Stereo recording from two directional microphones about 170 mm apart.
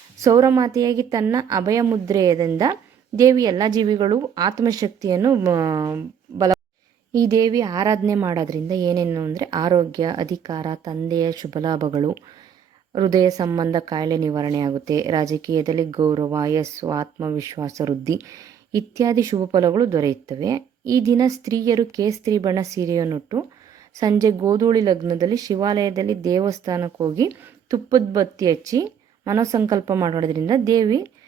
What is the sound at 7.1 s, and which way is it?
A woman's voice, 20° right (ahead or behind).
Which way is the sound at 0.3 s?
20° right (ahead or behind).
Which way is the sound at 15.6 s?
20° right (ahead or behind).